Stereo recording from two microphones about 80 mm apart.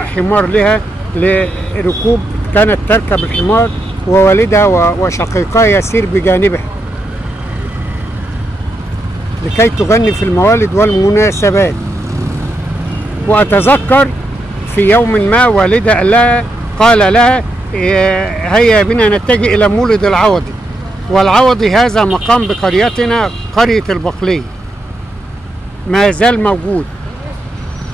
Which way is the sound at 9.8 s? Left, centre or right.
Left.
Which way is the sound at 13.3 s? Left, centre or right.
Left.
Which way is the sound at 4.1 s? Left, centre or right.
Left.